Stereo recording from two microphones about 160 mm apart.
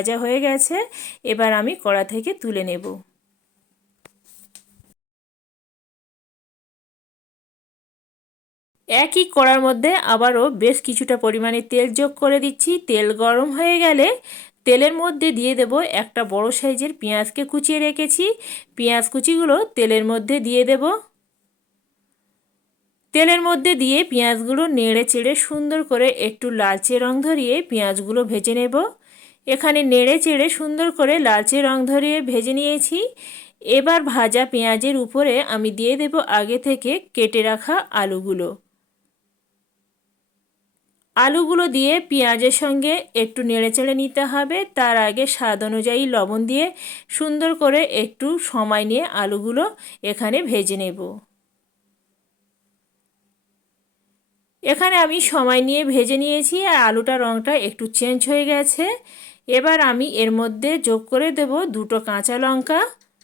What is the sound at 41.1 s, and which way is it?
Speech, 15° left (ahead or behind).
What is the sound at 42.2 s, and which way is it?
A woman's voice, 15° left (ahead or behind).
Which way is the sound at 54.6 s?
15° left (ahead or behind).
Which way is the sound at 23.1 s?
15° left (ahead or behind).